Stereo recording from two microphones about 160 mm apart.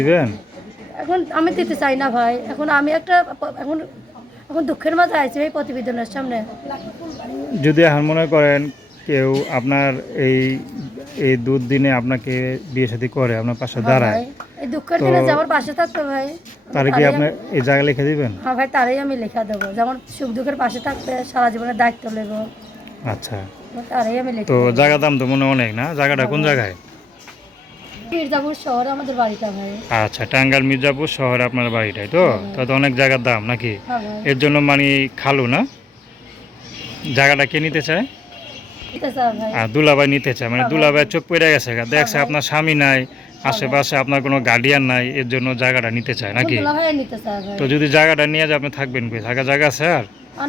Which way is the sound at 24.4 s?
20° left (ahead or behind).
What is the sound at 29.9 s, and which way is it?
A man's voice, 5° right (ahead or behind).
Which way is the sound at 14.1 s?
5° right (ahead or behind).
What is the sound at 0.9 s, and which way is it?
A woman's voice, 5° right (ahead or behind).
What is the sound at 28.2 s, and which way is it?
Speech, 40° right (ahead or behind).